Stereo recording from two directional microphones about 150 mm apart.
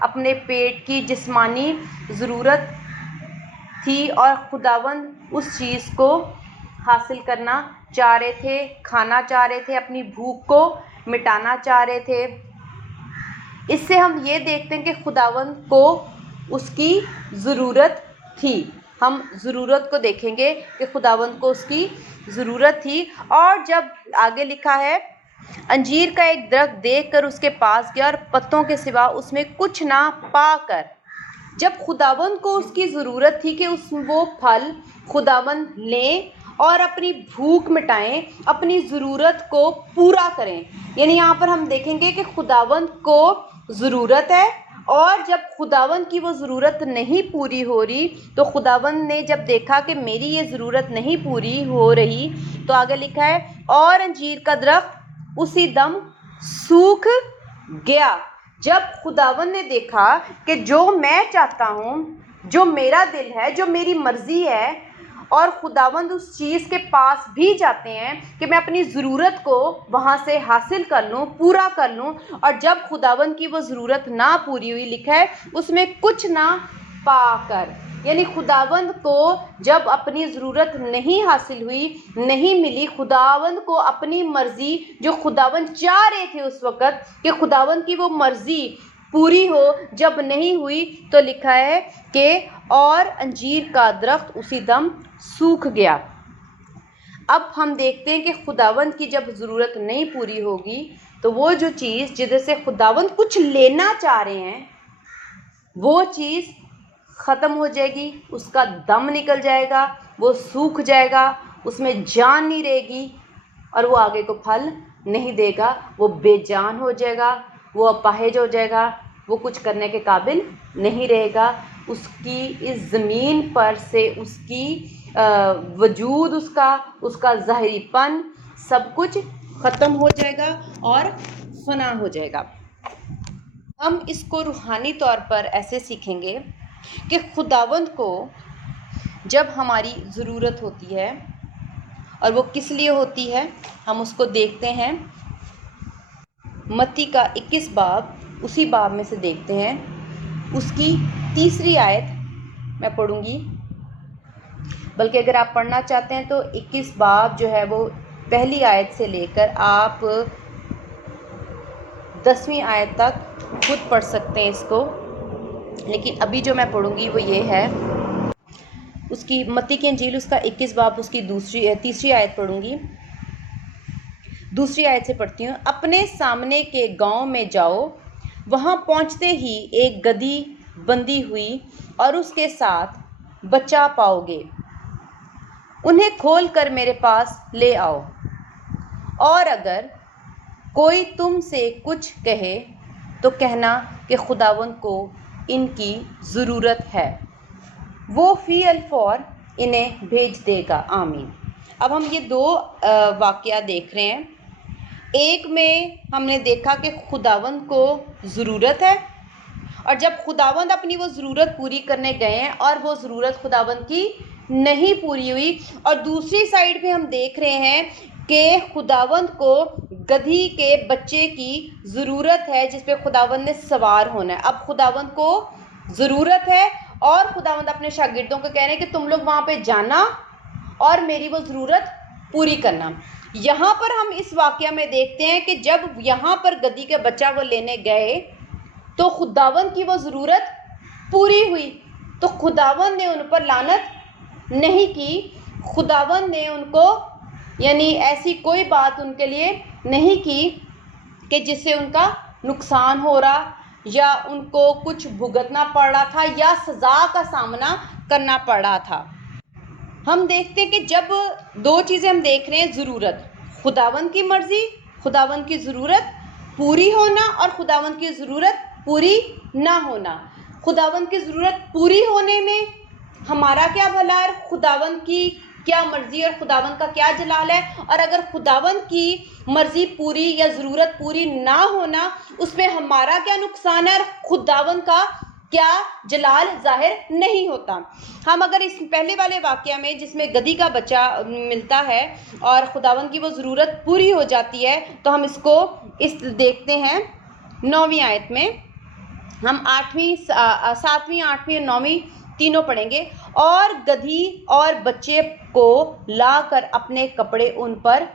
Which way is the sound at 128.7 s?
15° right (ahead or behind).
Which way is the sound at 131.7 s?
90° right.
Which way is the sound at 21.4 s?
30° right (ahead or behind).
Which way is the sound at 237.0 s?
40° right (ahead or behind).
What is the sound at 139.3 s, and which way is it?
A woman's voice, 20° right (ahead or behind).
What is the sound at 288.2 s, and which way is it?
A woman's voice, 25° right (ahead or behind).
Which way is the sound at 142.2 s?
30° right (ahead or behind).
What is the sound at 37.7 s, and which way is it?
A woman's voice, 25° right (ahead or behind).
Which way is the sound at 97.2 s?
10° right (ahead or behind).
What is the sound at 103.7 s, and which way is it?
A woman's voice, 15° right (ahead or behind).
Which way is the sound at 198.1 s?
20° right (ahead or behind).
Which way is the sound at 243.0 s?
40° right (ahead or behind).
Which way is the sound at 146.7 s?
30° right (ahead or behind).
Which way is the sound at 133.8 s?
35° right (ahead or behind).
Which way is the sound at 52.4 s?
5° right (ahead or behind).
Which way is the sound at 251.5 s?
35° right (ahead or behind).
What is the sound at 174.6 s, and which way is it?
A woman's voice, 20° right (ahead or behind).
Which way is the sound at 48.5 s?
10° right (ahead or behind).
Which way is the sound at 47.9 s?
30° right (ahead or behind).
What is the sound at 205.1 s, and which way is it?
A woman's voice, 30° right (ahead or behind).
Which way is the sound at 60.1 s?
5° left (ahead or behind).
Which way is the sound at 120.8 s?
5° right (ahead or behind).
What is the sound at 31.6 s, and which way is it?
A woman's voice, 15° right (ahead or behind).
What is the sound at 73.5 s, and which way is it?
A woman's voice, centre (ahead or behind).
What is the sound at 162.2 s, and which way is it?
A woman's voice, 20° right (ahead or behind).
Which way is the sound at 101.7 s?
5° right (ahead or behind).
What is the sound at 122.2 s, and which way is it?
A woman's voice, 15° right (ahead or behind).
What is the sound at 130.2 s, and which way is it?
A woman's voice, 60° right (ahead or behind).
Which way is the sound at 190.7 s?
20° right (ahead or behind).